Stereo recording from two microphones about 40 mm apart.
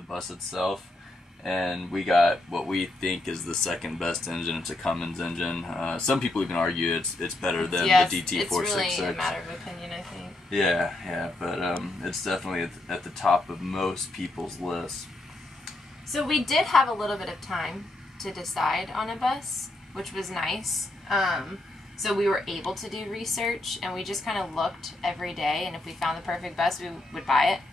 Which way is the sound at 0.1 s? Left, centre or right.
Centre.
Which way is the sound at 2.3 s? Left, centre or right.
Centre.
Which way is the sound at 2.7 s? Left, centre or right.
Centre.